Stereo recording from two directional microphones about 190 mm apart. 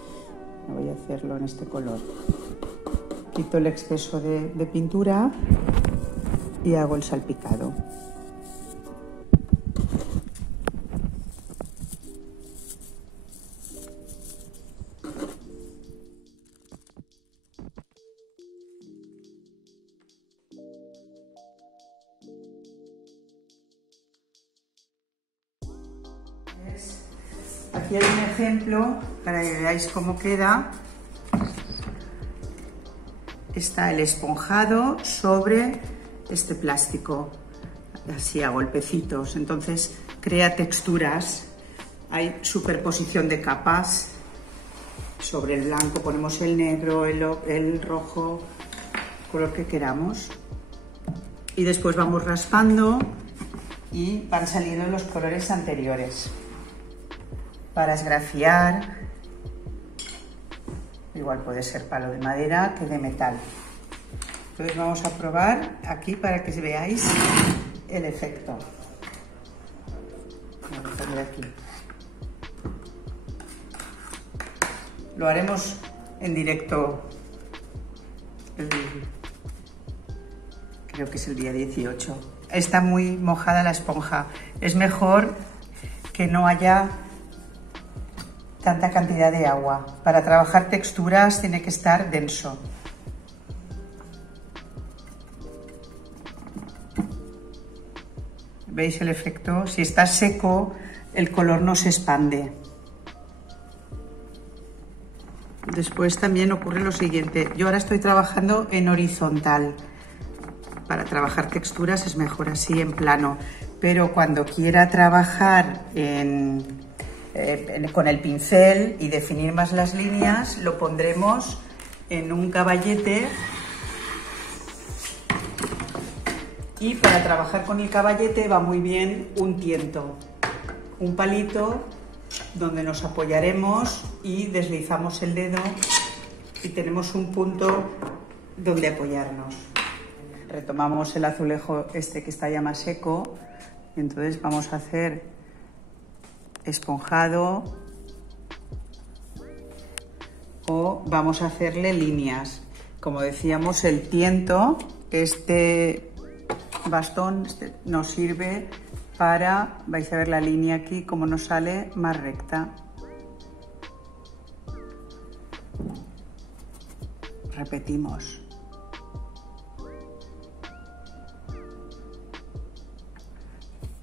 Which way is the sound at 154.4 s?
20° right (ahead or behind).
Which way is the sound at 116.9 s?
20° left (ahead or behind).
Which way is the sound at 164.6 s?
Centre (ahead or behind).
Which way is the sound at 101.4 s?
15° left (ahead or behind).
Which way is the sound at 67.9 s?
20° left (ahead or behind).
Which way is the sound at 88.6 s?
10° left (ahead or behind).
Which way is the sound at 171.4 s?
Centre (ahead or behind).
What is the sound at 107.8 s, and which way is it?
Speech, 15° left (ahead or behind).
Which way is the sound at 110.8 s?
Centre (ahead or behind).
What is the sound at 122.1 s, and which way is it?
Speech, 10° right (ahead or behind).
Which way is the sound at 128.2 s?
25° right (ahead or behind).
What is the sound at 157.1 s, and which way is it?
Speech, 15° right (ahead or behind).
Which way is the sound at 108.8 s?
30° left (ahead or behind).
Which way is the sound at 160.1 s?
10° right (ahead or behind).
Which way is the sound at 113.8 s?
20° left (ahead or behind).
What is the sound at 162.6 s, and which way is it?
Music, centre (ahead or behind).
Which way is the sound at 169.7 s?
Centre (ahead or behind).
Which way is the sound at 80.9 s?
Centre (ahead or behind).